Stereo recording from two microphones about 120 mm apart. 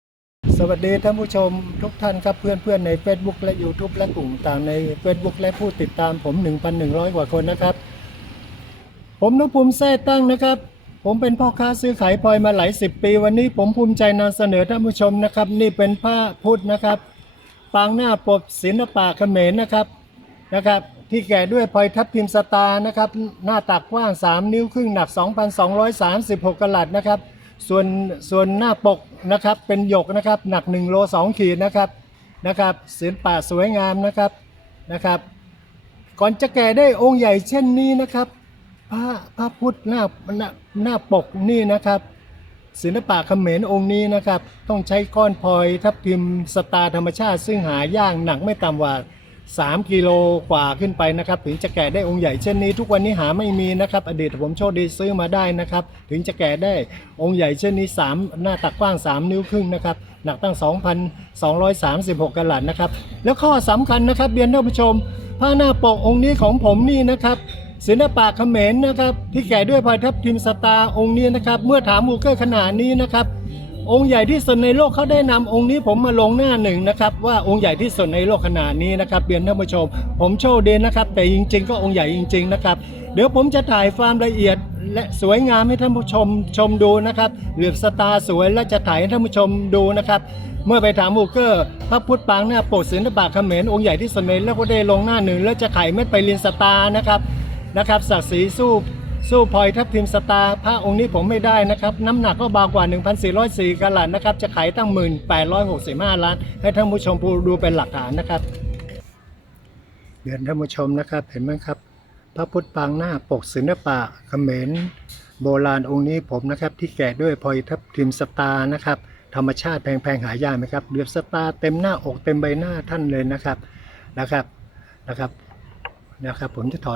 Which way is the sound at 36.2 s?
30° left (ahead or behind).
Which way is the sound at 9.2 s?
50° left (ahead or behind).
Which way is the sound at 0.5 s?
25° left (ahead or behind).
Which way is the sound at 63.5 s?
40° left (ahead or behind).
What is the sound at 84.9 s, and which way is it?
Speech, 55° left (ahead or behind).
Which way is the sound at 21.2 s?
30° left (ahead or behind).